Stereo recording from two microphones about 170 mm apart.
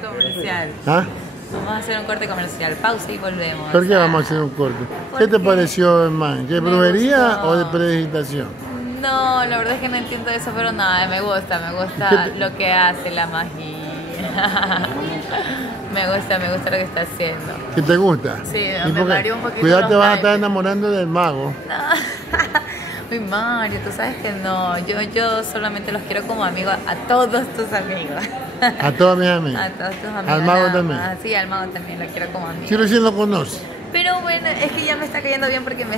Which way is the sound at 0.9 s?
15° right (ahead or behind).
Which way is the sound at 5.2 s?
5° left (ahead or behind).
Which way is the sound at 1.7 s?
30° left (ahead or behind).